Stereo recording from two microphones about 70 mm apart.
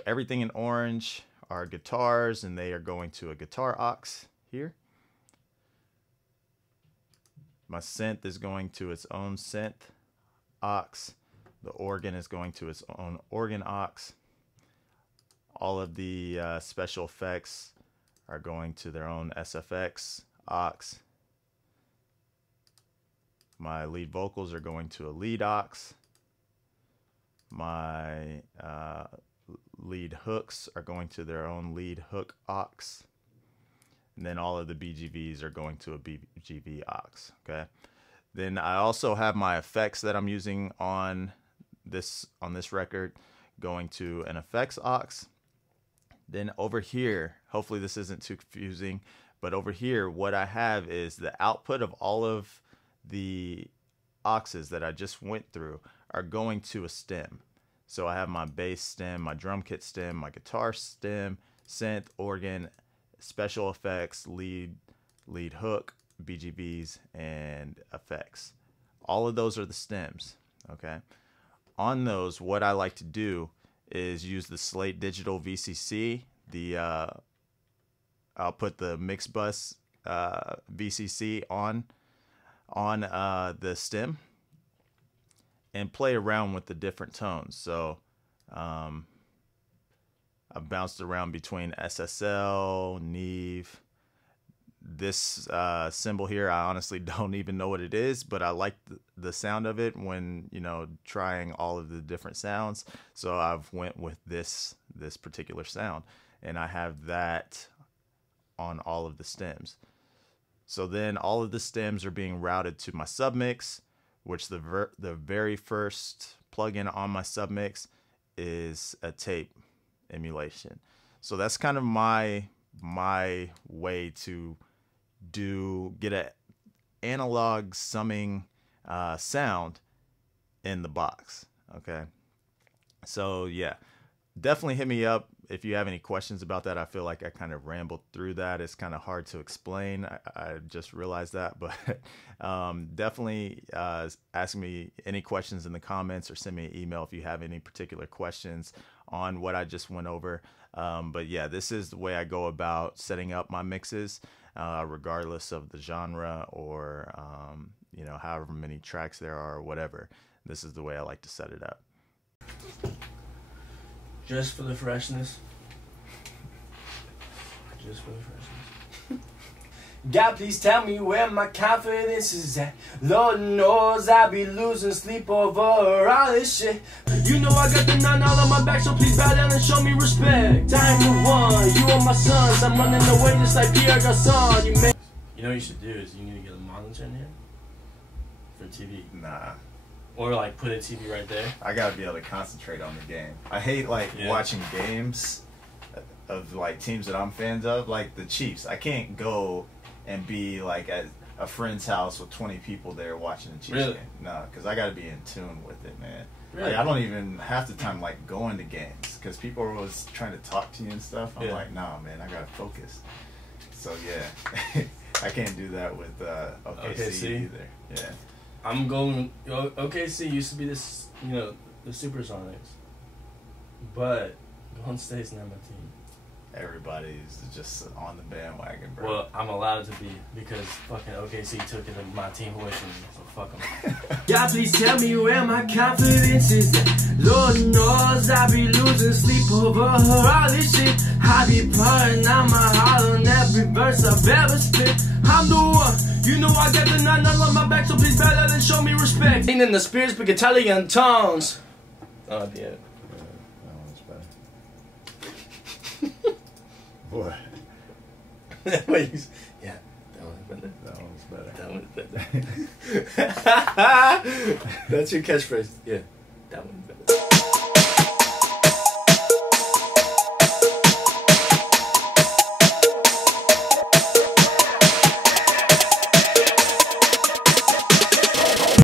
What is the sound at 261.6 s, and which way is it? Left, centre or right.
Speech, centre.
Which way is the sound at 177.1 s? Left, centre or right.
Right.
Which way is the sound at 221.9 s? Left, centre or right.
Centre.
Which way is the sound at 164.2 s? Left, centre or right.
Centre.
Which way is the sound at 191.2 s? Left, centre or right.
Centre.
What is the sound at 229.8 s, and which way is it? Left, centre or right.
Speech, centre.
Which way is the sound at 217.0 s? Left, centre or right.
Centre.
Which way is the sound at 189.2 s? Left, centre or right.
Centre.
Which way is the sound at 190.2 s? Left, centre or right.
Centre.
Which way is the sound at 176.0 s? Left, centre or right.
Centre.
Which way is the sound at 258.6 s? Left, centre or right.
Centre.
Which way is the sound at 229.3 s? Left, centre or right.
Centre.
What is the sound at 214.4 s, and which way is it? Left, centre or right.
Speech, centre.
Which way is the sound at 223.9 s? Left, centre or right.
Centre.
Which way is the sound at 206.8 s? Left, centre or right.
Centre.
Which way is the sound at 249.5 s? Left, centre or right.
Centre.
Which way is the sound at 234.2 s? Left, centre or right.
Right.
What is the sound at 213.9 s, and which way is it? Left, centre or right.
Speech, centre.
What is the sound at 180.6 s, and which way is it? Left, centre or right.
Music, right.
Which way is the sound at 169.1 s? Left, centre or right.
Centre.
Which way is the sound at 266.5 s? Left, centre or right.
Centre.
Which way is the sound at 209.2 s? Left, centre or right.
Centre.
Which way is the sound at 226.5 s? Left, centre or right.
Centre.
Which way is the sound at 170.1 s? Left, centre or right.
Centre.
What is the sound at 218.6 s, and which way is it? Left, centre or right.
Speech, centre.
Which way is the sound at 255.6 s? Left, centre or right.
Centre.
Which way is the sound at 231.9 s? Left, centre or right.
Centre.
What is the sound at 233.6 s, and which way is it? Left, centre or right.
Speech, centre.